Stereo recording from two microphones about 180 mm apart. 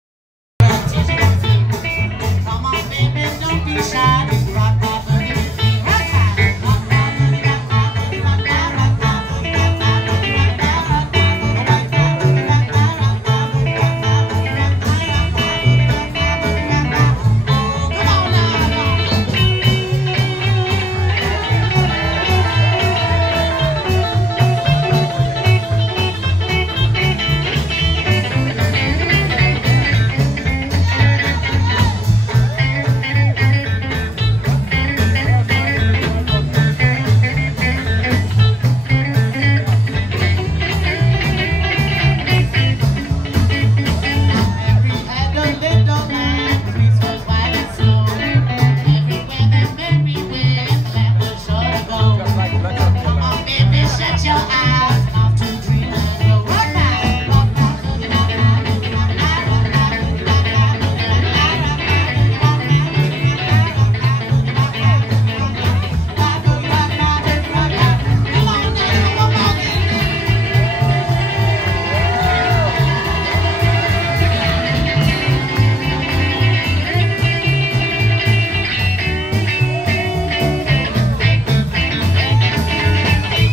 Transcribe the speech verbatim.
Come on, baby, don't be shy. Rock, rock, boogie, boogie, rock, rock, rock, boogie, rock, rock, boogie, rock, rock, rock, rock, boogie, rock, rock, boogie, rock, rock, rock, rock, boogie, rock, rock, boogie, rock, rock, rock, rock, boogie, rock, rock, boogie, rock, rock, rock, boogie, rock, rock, boogie, rock, rock, rock, rock. Oh, come on now, come on.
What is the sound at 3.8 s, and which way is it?
Music, 35° right (ahead or behind).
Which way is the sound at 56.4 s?
40° right (ahead or behind).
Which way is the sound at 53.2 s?
40° right (ahead or behind).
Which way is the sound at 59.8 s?
40° right (ahead or behind).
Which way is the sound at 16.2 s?
35° right (ahead or behind).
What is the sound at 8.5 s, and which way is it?
Music, 35° right (ahead or behind).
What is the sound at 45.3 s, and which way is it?
Music, 35° right (ahead or behind).